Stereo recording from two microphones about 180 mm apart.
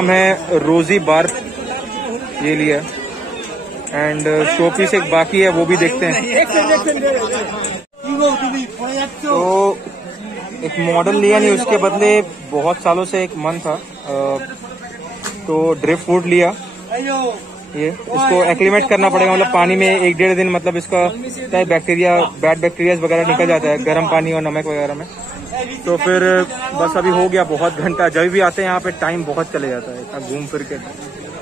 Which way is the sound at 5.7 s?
50° left (ahead or behind).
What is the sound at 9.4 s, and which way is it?
A man's voice, 5° left (ahead or behind).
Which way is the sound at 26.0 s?
5° left (ahead or behind).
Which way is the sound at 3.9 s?
Centre (ahead or behind).